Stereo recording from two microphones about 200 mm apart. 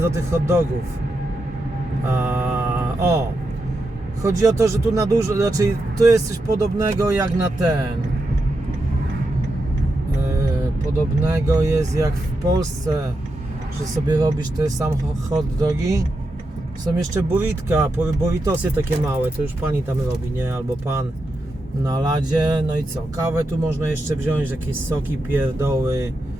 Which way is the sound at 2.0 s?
10° right (ahead or behind).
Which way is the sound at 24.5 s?
10° right (ahead or behind).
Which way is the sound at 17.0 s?
10° right (ahead or behind).